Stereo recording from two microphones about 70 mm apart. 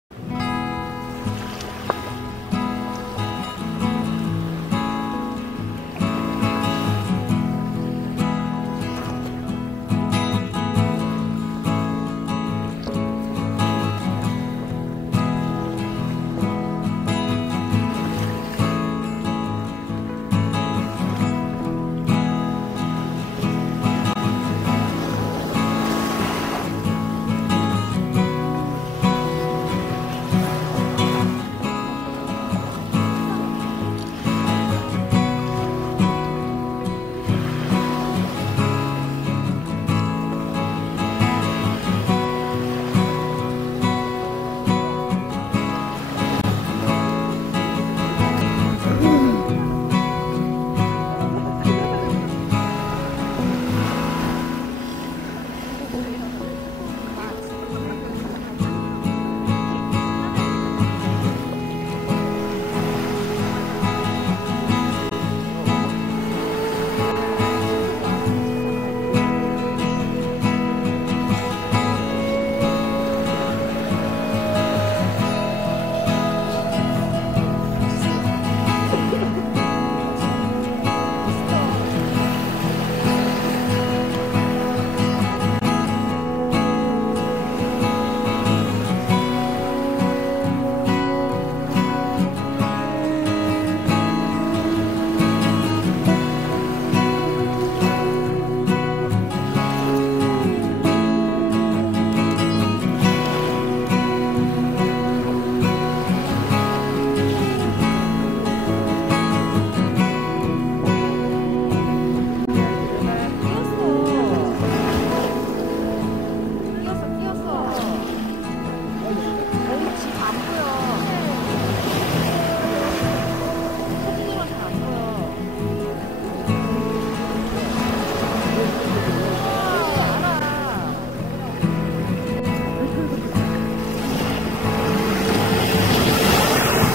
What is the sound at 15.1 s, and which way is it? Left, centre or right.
Music, left.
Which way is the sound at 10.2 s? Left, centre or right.
Left.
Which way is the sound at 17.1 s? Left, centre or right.
Left.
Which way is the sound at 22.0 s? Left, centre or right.
Left.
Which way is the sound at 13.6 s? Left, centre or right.
Left.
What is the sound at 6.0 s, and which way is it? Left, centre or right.
Music, left.